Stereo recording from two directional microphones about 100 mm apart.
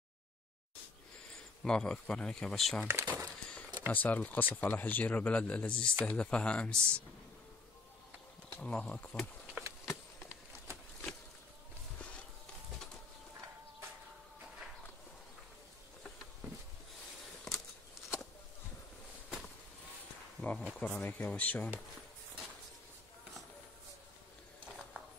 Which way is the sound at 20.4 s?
15° left (ahead or behind).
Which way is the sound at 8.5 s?
10° left (ahead or behind).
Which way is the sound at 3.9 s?
15° left (ahead or behind).